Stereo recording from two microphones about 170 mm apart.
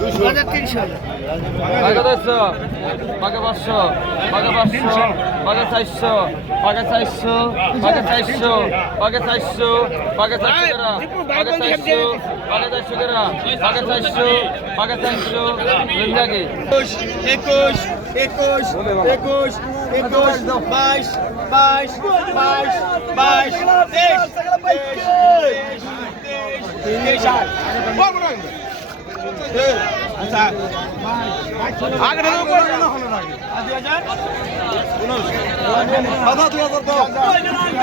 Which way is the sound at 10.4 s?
70° left (ahead or behind).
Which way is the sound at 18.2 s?
20° right (ahead or behind).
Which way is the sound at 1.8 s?
10° right (ahead or behind).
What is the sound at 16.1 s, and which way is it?
Speech, 10° right (ahead or behind).